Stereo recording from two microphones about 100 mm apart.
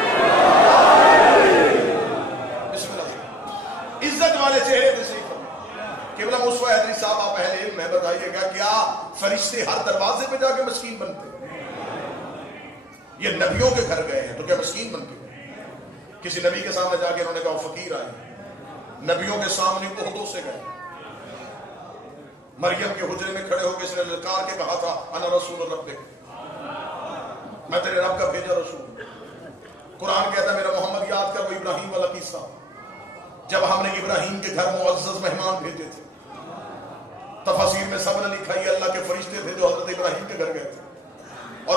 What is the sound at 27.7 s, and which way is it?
A man's voice, 20° right (ahead or behind).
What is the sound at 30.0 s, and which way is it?
A man's voice, 20° right (ahead or behind).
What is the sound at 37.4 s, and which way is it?
A man's voice, 20° right (ahead or behind).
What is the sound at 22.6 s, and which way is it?
A man's voice, 20° right (ahead or behind).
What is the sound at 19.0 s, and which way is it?
A man's voice, 20° right (ahead or behind).